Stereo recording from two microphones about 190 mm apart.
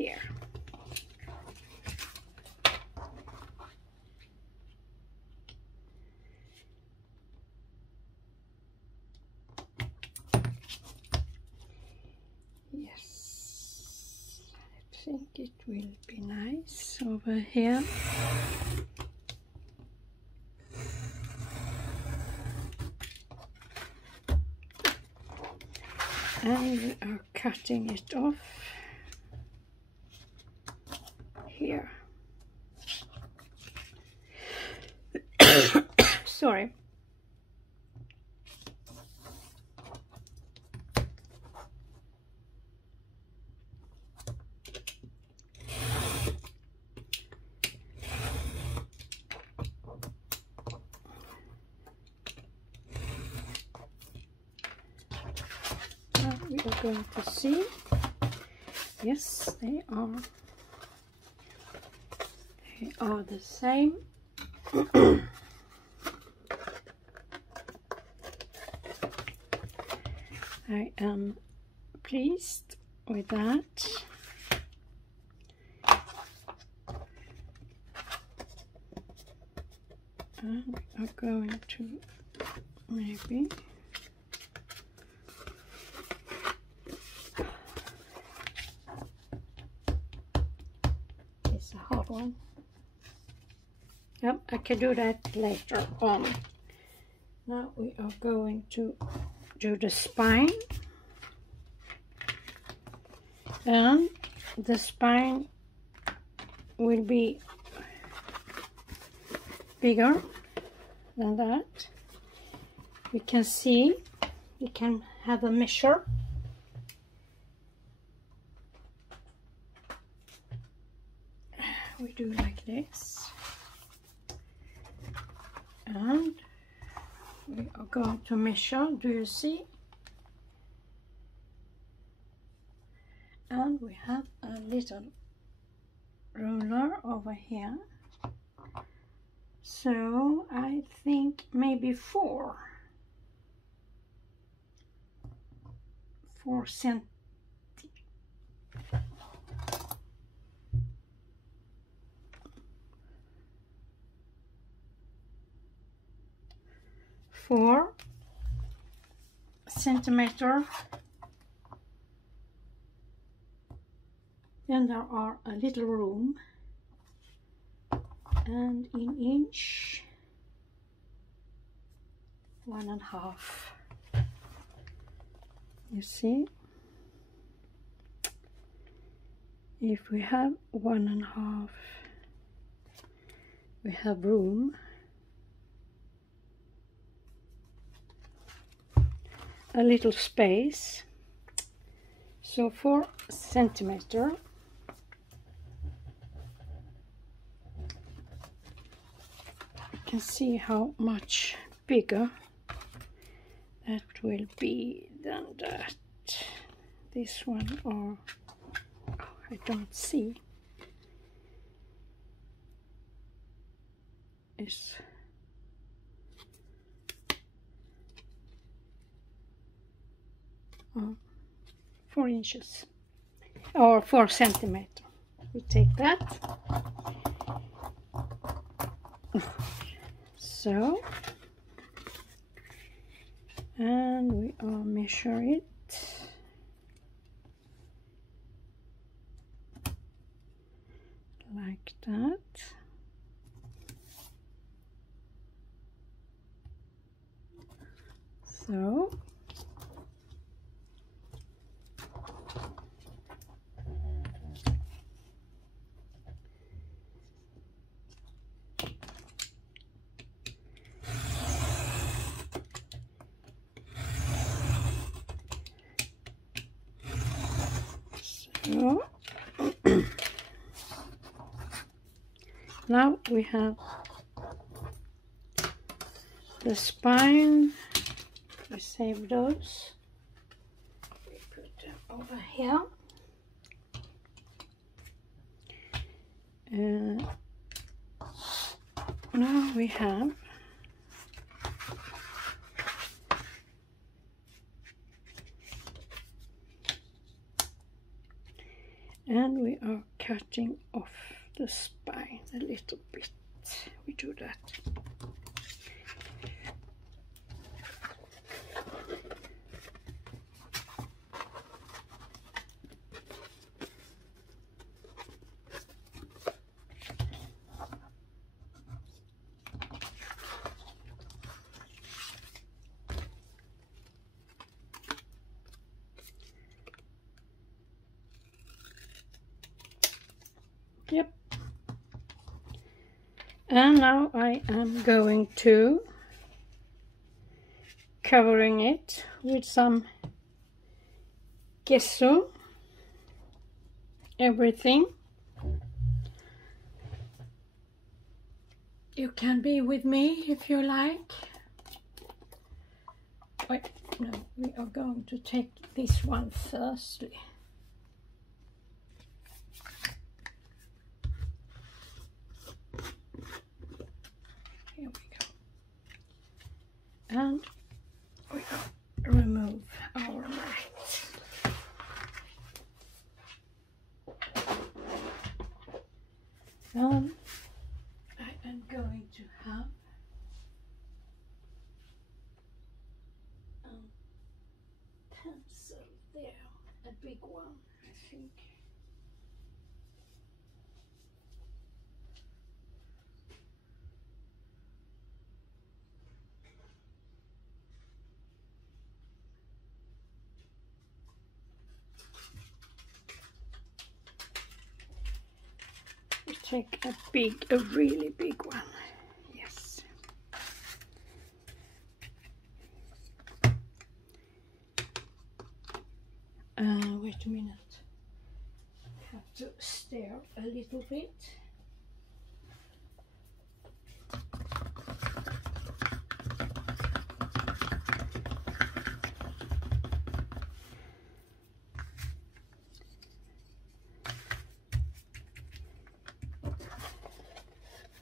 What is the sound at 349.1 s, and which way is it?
Speech, 25° left (ahead or behind).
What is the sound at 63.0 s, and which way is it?
A woman's voice, 15° right (ahead or behind).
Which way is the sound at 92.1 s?
Centre (ahead or behind).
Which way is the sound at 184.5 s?
15° left (ahead or behind).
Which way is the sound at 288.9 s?
5° right (ahead or behind).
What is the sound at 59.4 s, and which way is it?
Speech, 10° left (ahead or behind).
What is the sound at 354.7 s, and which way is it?
Speech, 30° left (ahead or behind).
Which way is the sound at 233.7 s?
10° left (ahead or behind).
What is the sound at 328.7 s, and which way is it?
Filing, 10° left (ahead or behind).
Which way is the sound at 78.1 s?
5° left (ahead or behind).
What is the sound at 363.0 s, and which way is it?
Rub, 15° left (ahead or behind).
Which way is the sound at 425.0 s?
15° left (ahead or behind).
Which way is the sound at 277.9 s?
20° left (ahead or behind).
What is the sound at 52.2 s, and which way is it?
Typing, 5° left (ahead or behind).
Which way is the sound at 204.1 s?
5° left (ahead or behind).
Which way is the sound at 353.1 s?
20° left (ahead or behind).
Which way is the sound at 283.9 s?
20° left (ahead or behind).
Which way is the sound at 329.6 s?
10° left (ahead or behind).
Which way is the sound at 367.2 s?
10° left (ahead or behind).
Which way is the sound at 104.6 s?
15° left (ahead or behind).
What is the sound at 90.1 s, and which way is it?
Chopping, 5° right (ahead or behind).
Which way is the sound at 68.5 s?
Centre (ahead or behind).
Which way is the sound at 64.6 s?
20° right (ahead or behind).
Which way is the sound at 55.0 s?
Centre (ahead or behind).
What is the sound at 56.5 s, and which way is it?
Speech, 25° right (ahead or behind).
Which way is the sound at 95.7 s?
45° left (ahead or behind).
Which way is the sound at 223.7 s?
5° right (ahead or behind).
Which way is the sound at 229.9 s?
Centre (ahead or behind).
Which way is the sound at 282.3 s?
30° right (ahead or behind).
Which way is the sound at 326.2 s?
5° left (ahead or behind).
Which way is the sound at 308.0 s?
5° left (ahead or behind).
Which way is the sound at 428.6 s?
15° left (ahead or behind).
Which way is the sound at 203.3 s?
Centre (ahead or behind).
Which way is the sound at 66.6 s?
10° right (ahead or behind).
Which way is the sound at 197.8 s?
25° right (ahead or behind).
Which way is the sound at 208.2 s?
10° right (ahead or behind).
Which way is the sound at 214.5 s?
10° left (ahead or behind).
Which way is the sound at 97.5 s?
30° left (ahead or behind).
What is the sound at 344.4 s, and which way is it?
Speech, 30° left (ahead or behind).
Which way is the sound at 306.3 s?
15° left (ahead or behind).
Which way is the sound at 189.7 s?
5° left (ahead or behind).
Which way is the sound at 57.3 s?
5° right (ahead or behind).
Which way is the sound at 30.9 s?
Centre (ahead or behind).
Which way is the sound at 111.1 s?
20° left (ahead or behind).